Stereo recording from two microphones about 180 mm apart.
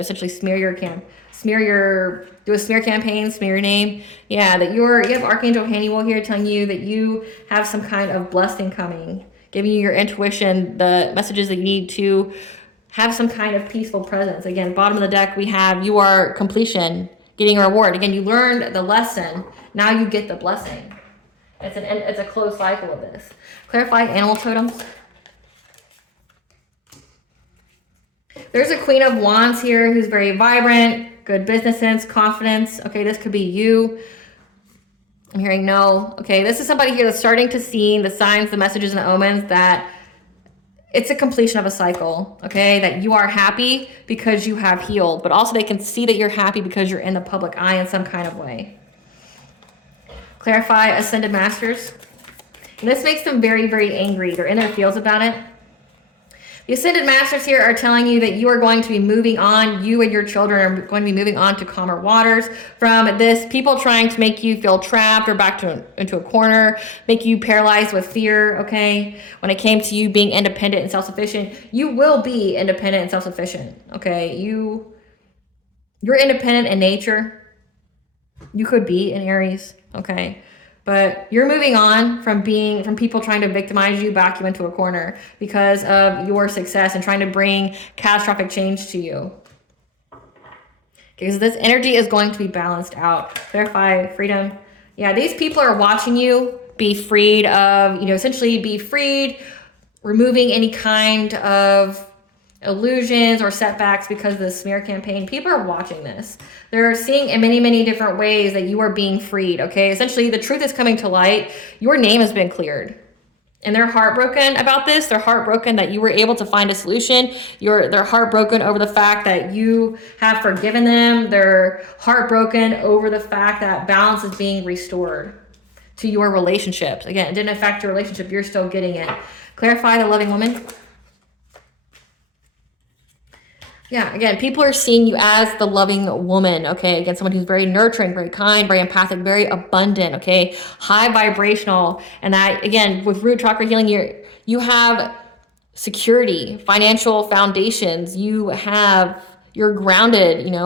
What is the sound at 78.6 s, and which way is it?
A woman's voice, 50° left (ahead or behind).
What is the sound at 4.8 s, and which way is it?
Speech, 50° left (ahead or behind).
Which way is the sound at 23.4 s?
55° left (ahead or behind).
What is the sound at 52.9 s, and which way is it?
A woman's voice, 50° left (ahead or behind).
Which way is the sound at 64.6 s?
45° left (ahead or behind).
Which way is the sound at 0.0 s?
40° left (ahead or behind).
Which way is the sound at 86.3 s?
55° left (ahead or behind).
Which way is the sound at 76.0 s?
50° left (ahead or behind).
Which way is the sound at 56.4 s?
50° left (ahead or behind).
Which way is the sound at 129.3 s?
50° left (ahead or behind).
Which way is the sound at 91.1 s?
45° left (ahead or behind).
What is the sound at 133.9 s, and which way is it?
A woman's voice, 50° left (ahead or behind).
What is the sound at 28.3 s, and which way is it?
Speech, 50° left (ahead or behind).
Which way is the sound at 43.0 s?
50° left (ahead or behind).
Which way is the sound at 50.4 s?
50° left (ahead or behind).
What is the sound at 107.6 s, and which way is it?
A woman's voice, 55° left (ahead or behind).